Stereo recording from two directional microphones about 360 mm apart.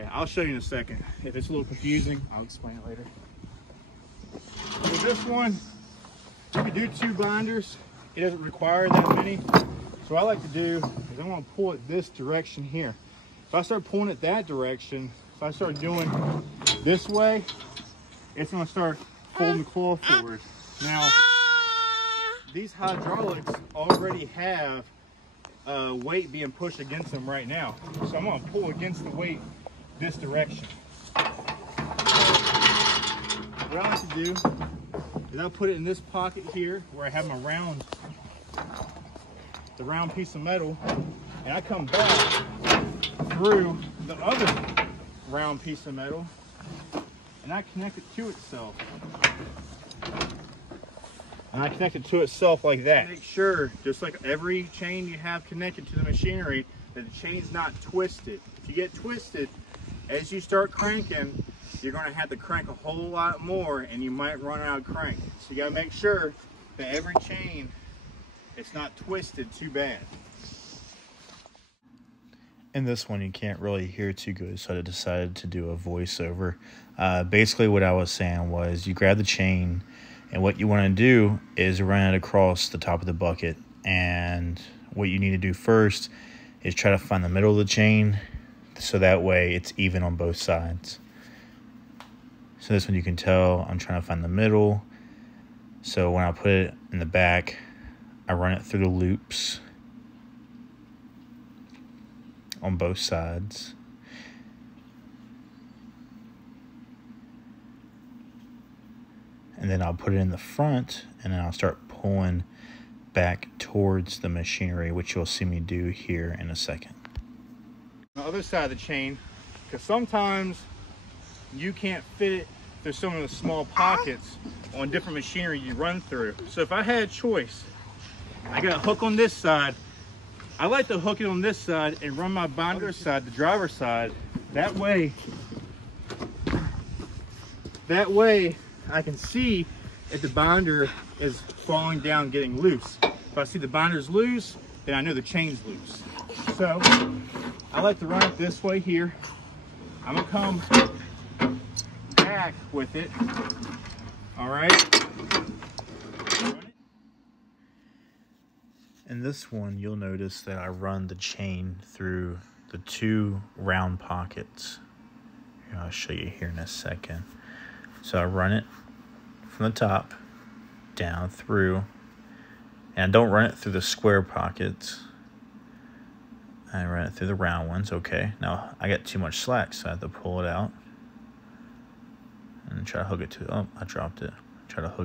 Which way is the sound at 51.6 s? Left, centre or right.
Centre.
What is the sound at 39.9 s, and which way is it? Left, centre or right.
Speech, right.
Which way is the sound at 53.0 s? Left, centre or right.
Centre.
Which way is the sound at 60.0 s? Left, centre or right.
Centre.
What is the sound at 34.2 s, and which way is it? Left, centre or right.
Speech, centre.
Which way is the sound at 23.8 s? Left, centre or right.
Centre.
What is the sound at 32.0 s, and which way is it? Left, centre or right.
Filing, centre.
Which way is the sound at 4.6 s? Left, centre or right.
Centre.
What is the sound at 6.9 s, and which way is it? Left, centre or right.
Speech, centre.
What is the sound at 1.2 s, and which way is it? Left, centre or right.
Speech, centre.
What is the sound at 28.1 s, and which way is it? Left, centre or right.
Speech, right.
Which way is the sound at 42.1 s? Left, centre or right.
Centre.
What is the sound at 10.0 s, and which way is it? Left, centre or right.
Speech, centre.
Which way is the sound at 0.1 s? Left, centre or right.
Centre.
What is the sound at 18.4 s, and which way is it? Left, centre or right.
Speech, centre.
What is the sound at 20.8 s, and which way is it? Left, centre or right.
Bleat, centre.